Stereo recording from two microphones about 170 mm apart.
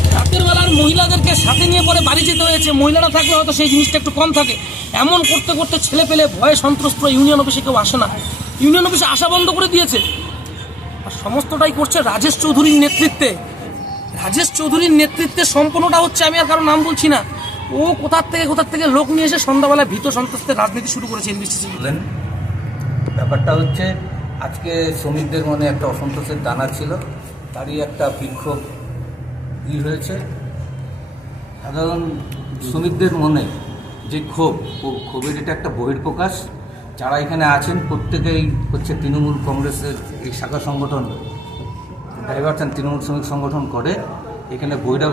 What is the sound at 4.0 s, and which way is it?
Speech, 10° left (ahead or behind).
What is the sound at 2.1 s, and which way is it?
A man's voice, 40° left (ahead or behind).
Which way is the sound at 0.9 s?
35° left (ahead or behind).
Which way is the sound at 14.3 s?
Centre (ahead or behind).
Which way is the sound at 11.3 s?
15° left (ahead or behind).